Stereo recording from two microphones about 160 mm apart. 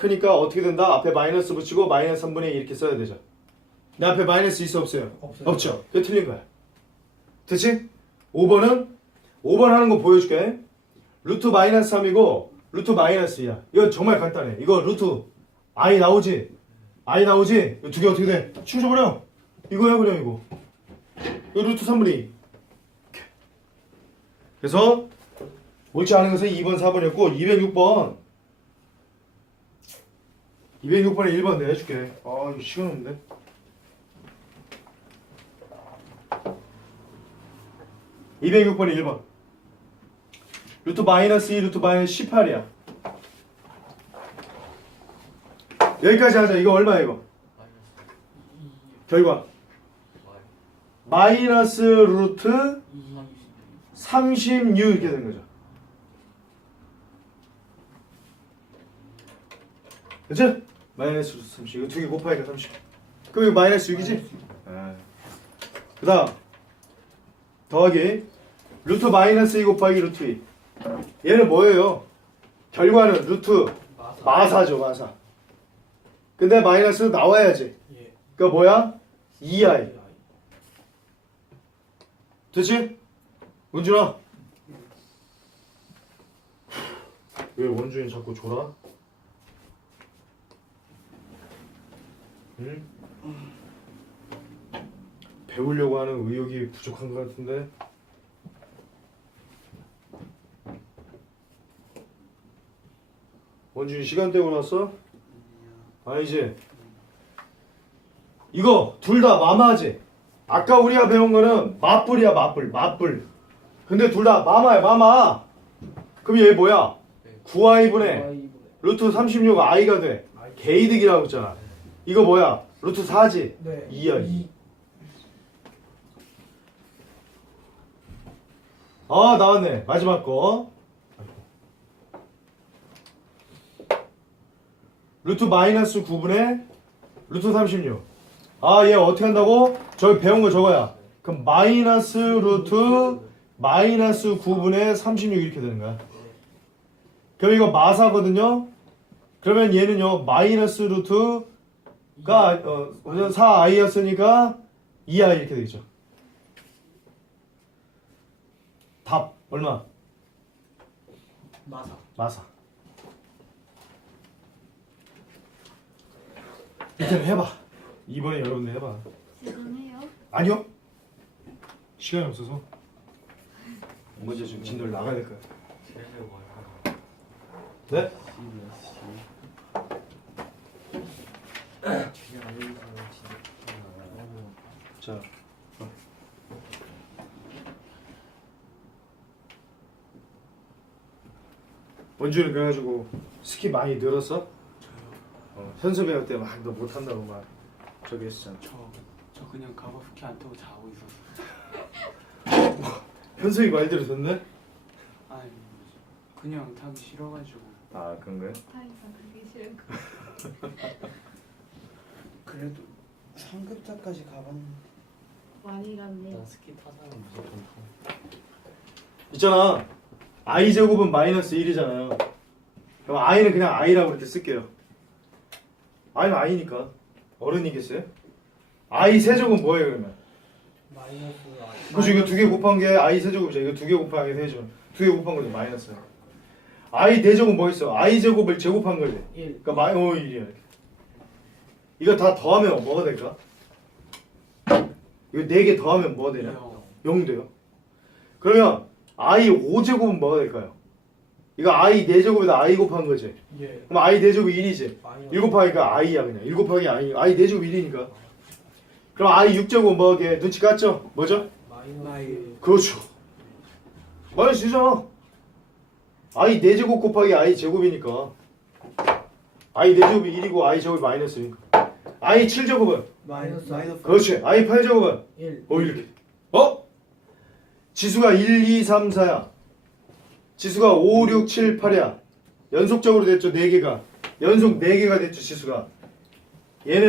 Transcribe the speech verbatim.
크니까 어떻게 된다? 앞에 마이너스 붙이고 마이너스 삼분의 이 이렇게 써야 되죠. 내 앞에 마이너스 있어 없어요? 없어요. 없죠. 그게 틀린 거야. 됐지? 오 번은 오 번 하는 거 보여줄게. 루트 마이너스 삼이고 루트 마이너스 이야. 이건 정말 간단해. 이거 루트 i 나오지? i 나오지? 두 개 어떻게 돼? 치워줘버려. 이거야 그냥 이거. 이거 루트 삼분의 이. 그래서 옳지 않은 것은 이 번, 사 번이었고 이백육 번 이백육 번에 일 번 내가 해줄게. 아 이거 시간 없는데. 이백육 번에 일 번 루트 마이너스 이 루트 마이너스 십팔이야. 여기까지 하자. 이거 얼마야 이거? 결과 마이너스 루트 삼십육 이렇게 된 거죠. 그치? 마이너스 루트 삼십육. 이거 두 개 곱하니까 삼십. 그럼 이거 마이너스 육이지? 아. 그 다음 더하기 루트 마이너스 이 곱하기 루트 이. 얘는 뭐예요? 결과는 루트 마사. 마사죠. 마사. 근데 마이너스 나와야지. 예. 그러니까 뭐야? 이 아이. 됐지? 원준아. 왜 원준이 자꾸 졸아? 응? 배우려고 하는 의욕이 부족한 것 같은데. 원준이 시간 때문에 왔어? 아니지? 이거 둘 다 마마지? 아까 우리가 배운 거는 맞불이야. 맞불 맞불. 근데 둘 다 마마야. 마마. 그럼 얘 뭐야? 구 아이분의 루트 삼십육 아이가 돼. 개이득이라고 했잖아. 이거 뭐야? 루트 사지? 네. 이야 이. 아 나왔네. 마지막 거 루트 마이너스 구분의 루트 삼십육. 아 얘 어떻게 한다고? 저기 배운 거 저거야. 그럼 마이너스 루트 마이너스 구분의 삼십육 이렇게 되는 거야. 그럼 이거 마사거든요. 그러면 얘는요 마이너스 루트가 어, 사 아이였으니까 이 아이 이렇게 되겠죠. 답 얼마? 마사. 마사. 일단 해봐. 이번에 여러분들 해봐. 시간 해요? 아니요. 시간이 없어서. 먼저 지금 진도를 나가야 될 거야. 네? 자. 어. 원준이 그래가지고 스키 많이 늘었어? 어, 현수 배울 때 막 너 못한다고 막 저기 했었잖아. 저, 저 그냥 가방 스키 안 타고 자고 있었어. 현수이 말대로 됐네? 아니 그냥 타기 싫어가지고. 아 그런 거야? 타기가 그게 싫은 거. 그래도 상급자까지 가봤는데 많이 갔네. 나 스키 타자는 무조건 타. 있잖아 i 제곱은 마이너스 일이잖아요. 그럼 i는 그냥 i라고 이렇게 쓸게요. i는 i니까 어른이겠어요? i 세제곱은 뭐예요 그러면? 마이너스 i. 그렇죠. 이거 두 개 곱한 게 i 세제곱이죠. 이거 두 개 곱한 게 세제곱. 두 개 곱한 거죠. 마이너스. i 대제곱 뭐 있어? i 제곱을 제곱한 거지. 일. 그러니까 마이 오 일이야. 이렇게. 이거 다 더하면 뭐가 될까? 이거 네 개 더하면 뭐가 되냐? 영 돼요. 그러면 i 오 제곱은 뭐가 될까요? 이거 i 네 제곱에다 i 곱한 거지. 예. 그럼 i 네 제곱이 일이지. 일 곱하기가 i야 그냥. 일 곱하기 i. i 네 제곱 일이니까. 그럼 i 육 제곱은 뭐게? 눈치 깠죠? 뭐죠? 마이너스. 그렇죠. 마이너스 이잖아. i 네 제곱 곱하기 i 제곱이니까. i 네 제곱이 일이고 i 제곱이 마이너스니까. i 칠 제곱은? 마이너스. 마이너스. 그렇지. i 팔 제곱은? 일. 어 이렇게. 어? 지수가 일, 이, 삼, 사야. 지수가 오, 육, 칠, 팔이야. 연속적으로 됐죠. 네 개가. 연속 네 개가 됐죠. 지수가. 얘는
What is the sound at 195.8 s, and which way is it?
A man's voice, 25° right (ahead or behind).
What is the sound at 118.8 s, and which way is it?
A man's voice, 30° right (ahead or behind).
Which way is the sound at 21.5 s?
35° right (ahead or behind).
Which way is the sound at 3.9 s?
35° right (ahead or behind).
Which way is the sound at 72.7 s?
25° right (ahead or behind).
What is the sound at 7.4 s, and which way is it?
Speech, 30° right (ahead or behind).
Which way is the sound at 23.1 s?
20° right (ahead or behind).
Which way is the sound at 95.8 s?
25° right (ahead or behind).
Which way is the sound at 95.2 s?
35° right (ahead or behind).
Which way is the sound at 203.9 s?
30° right (ahead or behind).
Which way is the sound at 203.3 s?
20° right (ahead or behind).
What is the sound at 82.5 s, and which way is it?
Speech, 35° right (ahead or behind).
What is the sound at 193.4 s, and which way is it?
Speech, 35° right (ahead or behind).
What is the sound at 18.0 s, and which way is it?
Speech, 40° right (ahead or behind).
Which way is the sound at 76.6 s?
30° right (ahead or behind).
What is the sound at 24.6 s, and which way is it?
Speech, centre (ahead or behind).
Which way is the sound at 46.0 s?
20° right (ahead or behind).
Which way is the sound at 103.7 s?
30° right (ahead or behind).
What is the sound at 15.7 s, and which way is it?
A man's voice, 20° right (ahead or behind).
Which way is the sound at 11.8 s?
35° right (ahead or behind).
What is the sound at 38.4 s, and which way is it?
Speech, centre (ahead or behind).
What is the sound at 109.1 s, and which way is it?
A man's voice, 35° right (ahead or behind).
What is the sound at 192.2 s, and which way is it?
A man's voice, 10° right (ahead or behind).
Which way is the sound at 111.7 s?
Centre (ahead or behind).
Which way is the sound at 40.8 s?
Centre (ahead or behind).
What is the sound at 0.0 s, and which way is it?
Speech, 35° right (ahead or behind).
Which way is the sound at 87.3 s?
25° right (ahead or behind).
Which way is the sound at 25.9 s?
35° left (ahead or behind).